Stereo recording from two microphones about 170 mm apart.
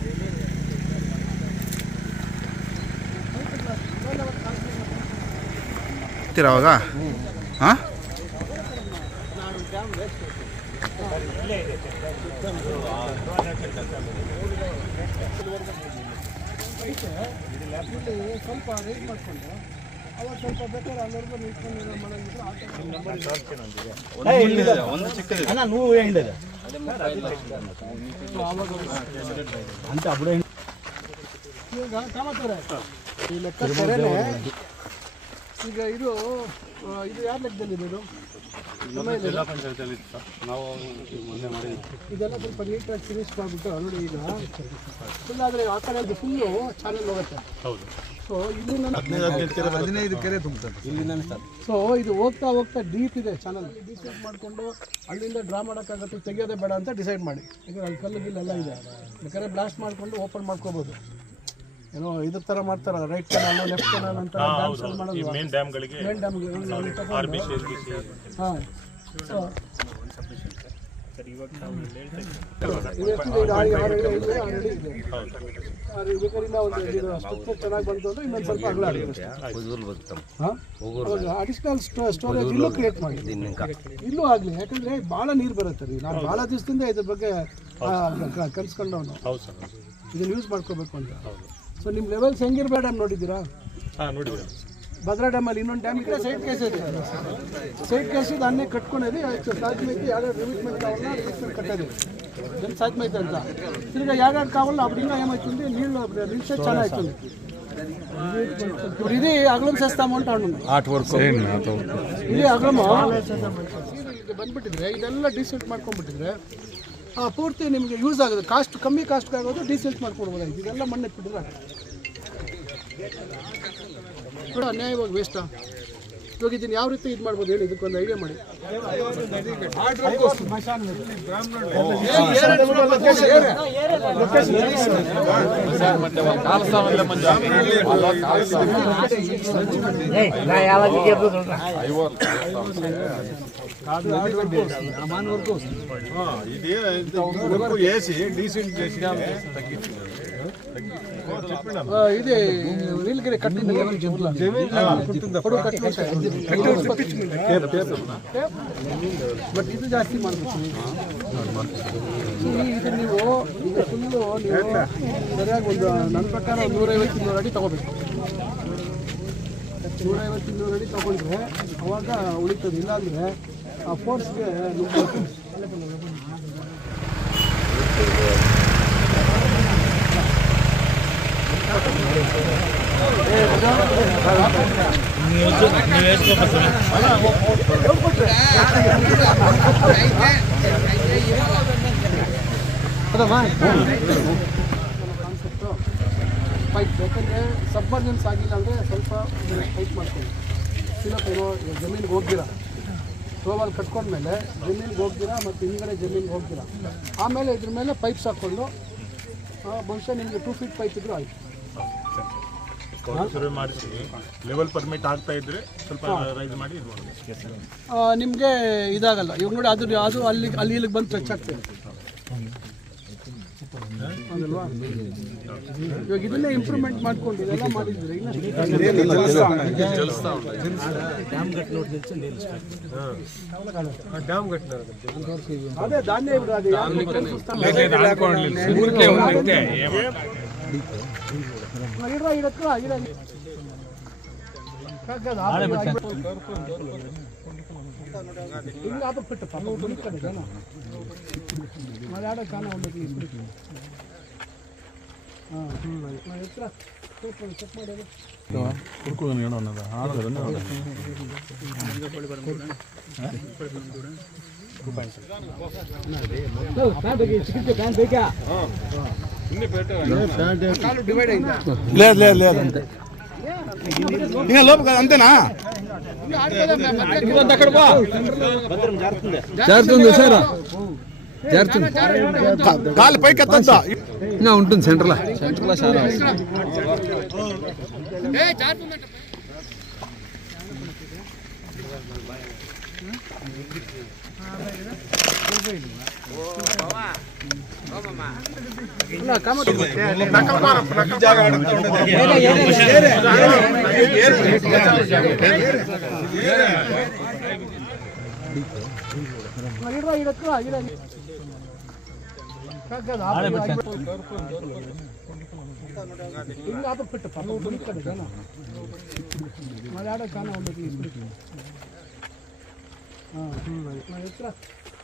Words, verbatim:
ಅವಾಗ ಹಾಂ ಸ್ವಲ್ಪ ರೇಟ್ ಮಾಡಿಕೊಂಡು ಅವಾಗ ಸ್ವಲ್ಪ ಬೇಕಾದ್ರೆ ಅಲ್ಲವರೆಗೂ ನಿಂತ್ಕೊಂಡು ಒಂದು ಚಿಕ್ಕದಿದೆ ನೂರು ಹೆಂಡಿದೆ ಅಂತ ಅప్పుడు ಈಗ ಕಾಮತ್ತಾರೆ ಈ ಲೆಕ್ಕ ಈಗ ಇದು ಇದು ಯಾರ ಲೆಕ್ಕದಲ್ಲಿದೆ ಇದು ಜಿಲ್ಲಾ ಪಂಚಾಯತಿಯಲ್ಲಿ ನಾವು ಮೊನ್ನೆ ಮಾಡಿದ್ವಿ ಇದೆಲ್ಲ ಸ್ವಲ್ಪ ನೀಟಾಗಿ ಫಿನಿಶ್ ಮಾಡಿಬಿಟ್ಟು ನೋಡಿ ಈಗ ಫುಲ್ ಆದರೆ ಆ ಕಡೆ ಫುಲ್ಲು ಚಾನಲ್ ಹೋಗುತ್ತೆ ಹೌದು ಸೊ ಇಲ್ಲಿ ಹದಿನೈದು ಕೆರೆ ತುಂಬ್ತಾರೆ ಇಲ್ಲಿಂದ ಸೊ ಇದು ಹೋಗ್ತಾ ಹೋಗ್ತಾ ಡೀಪ್ ಇದೆ ಚಾನಲ್ ಡಿಸೈಡ್ ಮಾಡಿಕೊಂಡು ಅಲ್ಲಿಂದ ಡ್ರಾ ಮಾಡೋಕ್ಕಾಗತ್ತೆ ತೆಗಿಯೋದೇ ಬೇಡ ಅಂತ ಡಿಸೈಡ್ ಮಾಡಿ ಯಾಕಂದ್ರೆ ಅಲ್ಲಿ ಕಲ್ಲು ಗಿಲ್ಲೆಲ್ಲ ಇದೆ ಬೇಕಾದ್ರೆ ಬ್ಲಾಸ್ಟ್ ಮಾಡಿಕೊಂಡು ಓಪನ್ ಮಾಡ್ಕೋಬೋದು ಏನೋ ಇದ್ರ ಥರ ಮಾಡ್ತಾರ ರೈಟ್ ಕೆನಾಲ್ ಲೆಫ್ಟ್ ಕೆನಾಲ್ ಅಂತ ಡ್ಯಾಮ್ಸ್ ಮಾಡೋದು ಮೇನ್ ಡ್ಯಾಮ್ಗಳಿಗೆ ಮೇನ್ ಡ್ಯಾಮ್ಗೆ ಹಾಂ ಸೊ ಚೆನ್ನಾಗಿ ಬಂತು ಅಂದ್ರೆ ಇನ್ನೊಂದು ಸ್ವಲ್ಪ ಅಗಲ ಅಡಿಷನಲ್ ಸ್ಟೋರೇಜ್ ಇಲ್ಲೂ ಕ್ರಿಯೇಟ್ ಮಾಡಿ ಇಲ್ಲೂ ಆಗಲಿ ಯಾಕಂದ್ರೆ ಭಾಳ ನೀರು ಬರುತ್ತೆ ರೀ ನಾನು ಭಾಳ ದಿವಸದಿಂದ ಇದ್ರ ಬಗ್ಗೆ ಕಲ್ಸ್ಕೊಂಡವನು ಇದನ್ನು ಯೂಸ್ ಮಾಡ್ಕೋಬೇಕು ಅಂತ ಸೊ ನಿಮ್ಮ ಲೆವೆಲ್ಸ್ ಹೆಂಗಿರ್ಬೇಡ ಡ್ಯಾಮ್ ನೋಡಿದ್ದೀರಾ ಭದ್ರಾ ಡ್ಯಾಮಲ್ಲಿ ಇನ್ನೊಂದು ಡ್ಯಾಮ್ ಇದ್ರೆ ಸೈಡ್ ಕೇಸ್ ಇದೆ ಸೈಡ್ ಕೇಸ್ ಇದೆ ಅನ್ನೇ ಕಟ್ಕೊಂಡಿರಿ ಸಾಧ್ಮೈತಿ ಯಾರ್ಯಾರು ರಿಮಿಟ್ಮೆಂಟ್ ಕಾವಲ್ಲ ರಿಮಿಟ್ಮೆಂಟ್ ಕಟ್ಟೋದು ಏನು ಸಾಧ್ಮೈತಿ ಅಂತ ತಿರ್ಗಿ ಯಾರ್ಯಾರು ಕಾವಲ್ಲ ಅಪ್ಪಿಂಗ ಏಮಾಯ್ತಂದ್ರೆ ನೀರು ನಿಲ್ಸೇ ಚೆನ್ನಾಗಿತ್ತು ఇప్పుడు ఇది అగలం చేస్తాము అంటాను ఇది అగలము ಇದು ಬಂದ್ಬಿಟ್ಟಿದ್ರೆ ಇದೆಲ್ಲ ಡಿಸೆಂಟ್ ಮಾಡ್ಕೊಂಡ್ಬಿಟ್ಟಿದ್ರೆ ಪೂರ್ತಿ ನಿಮಗೆ ಯೂಸ್ ಆಗೋದು ಕಾಸ್ಟ್ ಕಮ್ಮಿ ಕಾಸ್ಟ್ಗೆ ಆಗೋದು ಡಿಸೆಂಟ್ ಮಾಡ್ಕೊಡ್ಬೋದು ಇದೆಲ್ಲ ಮಣ್ಣು ಎತ್ಬಿಟ್ಟಿದ್ರೆ ಕೂಡ ಅನ್ಯಾಯವಾಗಿ ವೇಸ್ಟಾ ಇವಾಗ ಇದನ್ನು ಯಾವ ರೀತಿ ಇದು ಮಾಡ್ಬೋದು ಹೇಳಿ ಇದಕ್ಕೊಂದು ಐಡಿಯಾ ಮಾಡಿ ఇది నీలగిరి కట్టు ಬಟ್ ಇದು ಜಾಸ್ತಿ ಮಾಡಬೇಕು ಇದು ನೀವು ಫುಲ್ಲು ನೀವು ಸರಿಯಾಗಿ ಒಂದು ನನ್ನ ಪ್ರಕಾರ ನೂರೈವತ್ತು ಇನ್ನೂರು ಅಡಿ ತಗೋಬೇಕು ನೂರೈವತ್ತು ಇನ್ನೂರು ಅಡಿ ತಗೊಂಡ್ರೆ ಅವಾಗ ಉಳಿತದೆ ಇಲ್ಲಾಂದರೆ ಆ ಫೋರ್ಸ್ಗೆ ಪೈಪ್ ಬೇಕಂದ್ರೆ ಸಬ್ಮರ್ಜೆನ್ಸ್ ಆಗಿಲ್ಲ ಅಂದರೆ ಸ್ವಲ್ಪ ಪೈಪ್ ಮಾಡ್ಕೊಂಡು ಸಿಲಪ್ ಏನೋ ಜಮೀನಿಗೆ ಹೋಗ್ದಿರ ಗೋವಲ್ಲಿ ಕಟ್ಕೊಂಡ್ಮೇಲೆ ಜಮೀನಿಗೆ ಹೋಗ್ದಿರ ಮತ್ತು ಹಿಂದ್ಗಡೆ ಜಮೀನಿಗೆ ಹೋಗ್ದಿರ ಆಮೇಲೆ ಇದ್ರ ಮೇಲೆ ಪೈಪ್ಸ್ ಹಾಕ್ಕೊಂಡು ಬಹುಶಃ ನಿಮಗೆ ಟೂ ಫೀಟ್ ಪೈಪ್ ಇದ್ರೂ ಆಯಿತು. ಸರ್ವೆ ಮಾಡಿಸಿ ಲೆವೆಲ್ ಪರ್ಮಿಟ್ ಆಗ್ತಾ ಇದ್ರೆ ಸ್ವಲ್ಪ ರೈಸ್ ಮಾಡಿ ಇದು ಮಾಡಿ ನಿಮಗೆ ಇದಾಗಲ್ಲ. ಇವಾಗ ನೋಡಿ ಅದು ಅದು ಅಲ್ಲಿ ಅಲ್ಲಿ ಇಲ್ಲಿಗೆ ಬಂದು ಟಚ್ ಆಗ್ತದೆ ಅದಲ್ವಾ. ಇವಾಗ ಇದನ್ನೇ ಇಂಪ್ರೂವ್ಮೆಂಟ್ ಮಾಡ್ಕೊಂಡು ಇದೆಲ್ಲ ಮಾಡಿದ್ರೆ ಅದೇ ಧಾನ್ಯ మలయాళ చాలా ఉండదు లేదు లేదు లేదు అంతే ఇంకా లోపల అంతేనా జారుతుంది సార్ జారుతుంది కాలు పైకి ఎత్తా ఇంకా ఉంటుంది సెంటర్లో సెంటర్లో చాలా మలయాళ చాలా ఉండదు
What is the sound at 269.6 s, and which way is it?
Speech, 60° left (ahead or behind).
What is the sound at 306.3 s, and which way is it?
A man's voice, 90° left.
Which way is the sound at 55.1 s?
15° left (ahead or behind).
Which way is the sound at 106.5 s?
10° right (ahead or behind).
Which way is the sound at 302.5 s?
75° left (ahead or behind).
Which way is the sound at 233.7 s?
10° right (ahead or behind).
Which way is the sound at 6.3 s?
Centre (ahead or behind).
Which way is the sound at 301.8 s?
70° left (ahead or behind).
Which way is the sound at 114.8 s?
5° right (ahead or behind).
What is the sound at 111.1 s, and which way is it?
Speech, 60° left (ahead or behind).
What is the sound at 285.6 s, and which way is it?
Speech, 50° right (ahead or behind).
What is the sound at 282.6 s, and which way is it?
A man's voice, 55° left (ahead or behind).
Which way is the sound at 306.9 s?
75° left (ahead or behind).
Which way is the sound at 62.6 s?
25° left (ahead or behind).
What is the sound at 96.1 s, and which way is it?
Speech, 5° right (ahead or behind).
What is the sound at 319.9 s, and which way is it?
Speech, 25° left (ahead or behind).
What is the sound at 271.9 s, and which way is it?
A man's voice, 50° left (ahead or behind).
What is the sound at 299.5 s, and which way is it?
Speech, 35° left (ahead or behind).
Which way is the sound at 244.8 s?
30° left (ahead or behind).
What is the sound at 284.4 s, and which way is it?
Speech, 20° right (ahead or behind).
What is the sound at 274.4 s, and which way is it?
Speech, 55° left (ahead or behind).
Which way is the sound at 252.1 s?
25° left (ahead or behind).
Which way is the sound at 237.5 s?
35° left (ahead or behind).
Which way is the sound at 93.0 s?
25° left (ahead or behind).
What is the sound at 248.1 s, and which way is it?
Speech, 10° left (ahead or behind).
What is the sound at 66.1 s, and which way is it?
A man's voice, 15° left (ahead or behind).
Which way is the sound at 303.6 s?
70° left (ahead or behind).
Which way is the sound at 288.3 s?
90° left.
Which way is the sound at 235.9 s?
10° right (ahead or behind).